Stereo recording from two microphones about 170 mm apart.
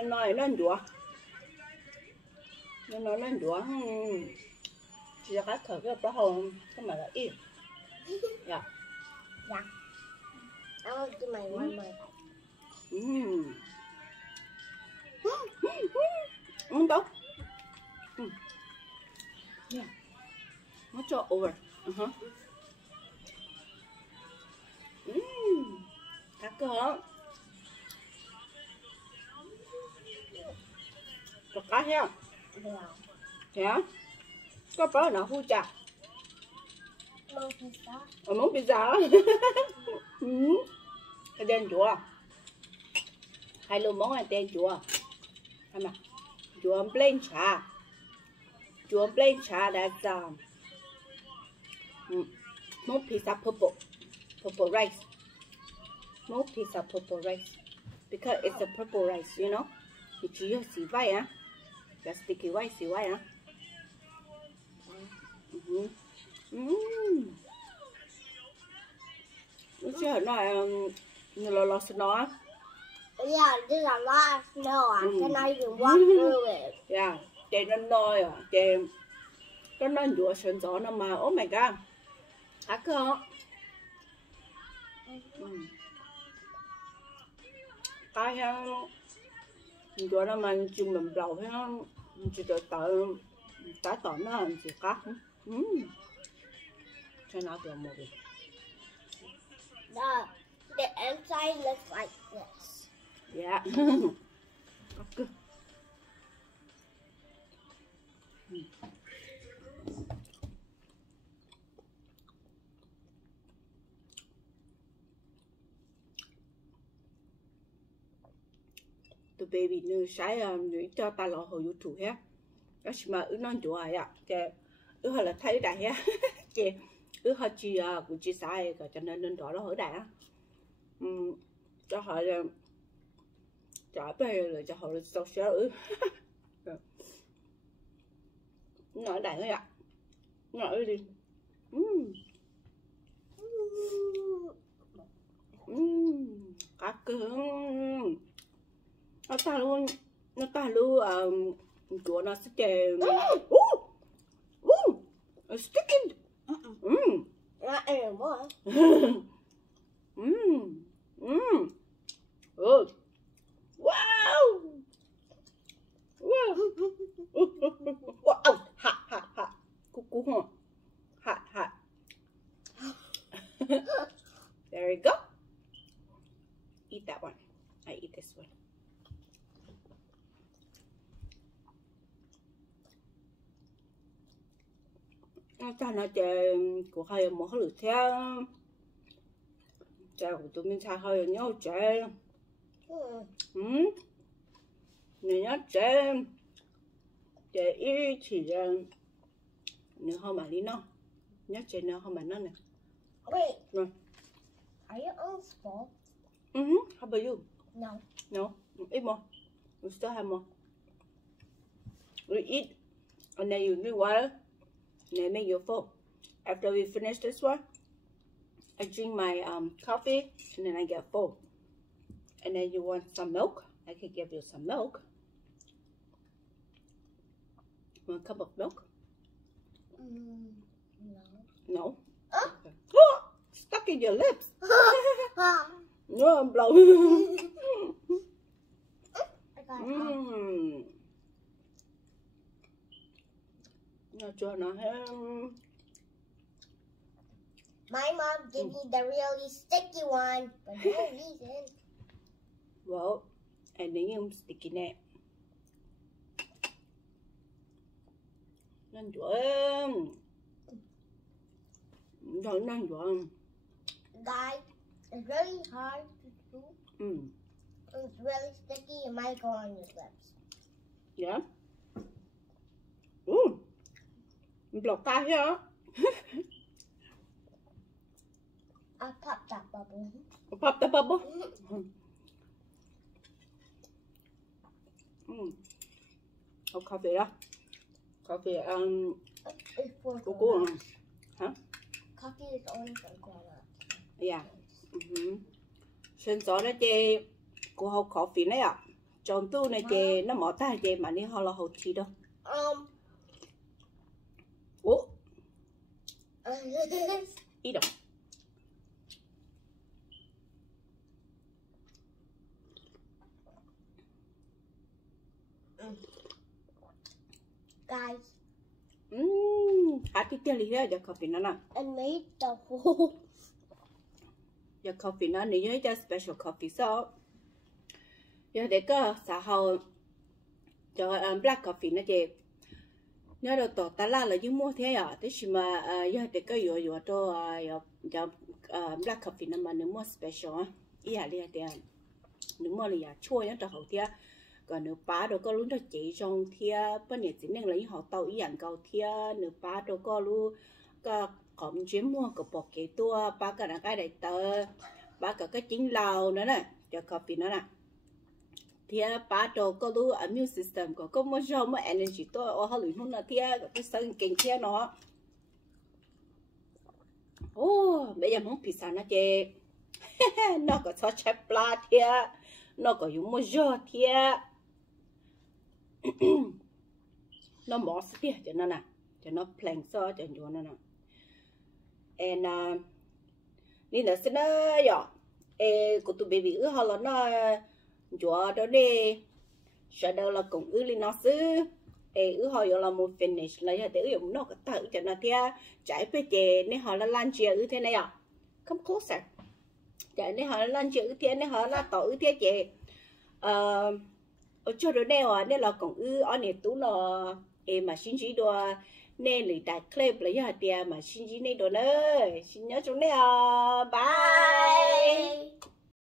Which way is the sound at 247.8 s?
20° right (ahead or behind).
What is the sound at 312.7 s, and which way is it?
Chewing, 10° left (ahead or behind).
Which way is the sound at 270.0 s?
30° right (ahead or behind).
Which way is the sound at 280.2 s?
10° left (ahead or behind).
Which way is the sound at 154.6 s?
10° left (ahead or behind).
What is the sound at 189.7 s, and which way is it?
Speech, 10° left (ahead or behind).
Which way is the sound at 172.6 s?
15° right (ahead or behind).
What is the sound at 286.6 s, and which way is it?
Drip, 10° left (ahead or behind).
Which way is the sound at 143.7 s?
10° left (ahead or behind).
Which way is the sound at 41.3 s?
5° left (ahead or behind).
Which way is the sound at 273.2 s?
15° left (ahead or behind).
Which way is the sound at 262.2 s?
10° left (ahead or behind).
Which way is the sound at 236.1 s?
15° left (ahead or behind).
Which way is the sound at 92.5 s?
10° left (ahead or behind).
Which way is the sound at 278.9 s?
15° right (ahead or behind).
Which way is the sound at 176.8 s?
10° left (ahead or behind).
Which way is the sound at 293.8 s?
10° left (ahead or behind).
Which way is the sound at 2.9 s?
10° left (ahead or behind).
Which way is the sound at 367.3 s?
10° left (ahead or behind).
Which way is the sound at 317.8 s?
20° right (ahead or behind).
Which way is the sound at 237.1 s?
20° right (ahead or behind).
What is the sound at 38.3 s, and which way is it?
Speech, 10° left (ahead or behind).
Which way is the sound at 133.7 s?
10° left (ahead or behind).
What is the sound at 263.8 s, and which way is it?
Finger snapping, 20° right (ahead or behind).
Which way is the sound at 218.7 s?
10° left (ahead or behind).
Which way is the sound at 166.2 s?
10° left (ahead or behind).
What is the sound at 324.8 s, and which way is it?
Speech, 15° left (ahead or behind).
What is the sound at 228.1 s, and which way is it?
Speech, 10° left (ahead or behind).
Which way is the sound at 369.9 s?
10° left (ahead or behind).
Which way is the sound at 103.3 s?
10° left (ahead or behind).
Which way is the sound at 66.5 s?
10° left (ahead or behind).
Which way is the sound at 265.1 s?
15° right (ahead or behind).